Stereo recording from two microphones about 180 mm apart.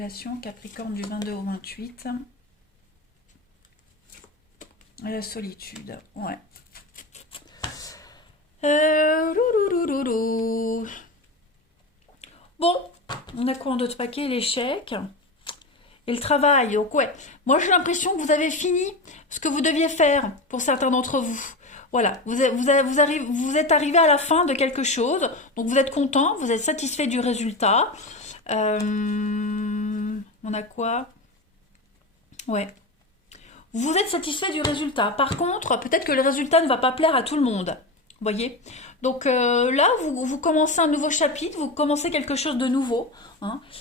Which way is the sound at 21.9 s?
45° left (ahead or behind).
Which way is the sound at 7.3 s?
25° left (ahead or behind).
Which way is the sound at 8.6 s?
45° left (ahead or behind).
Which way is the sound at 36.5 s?
35° left (ahead or behind).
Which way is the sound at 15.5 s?
30° left (ahead or behind).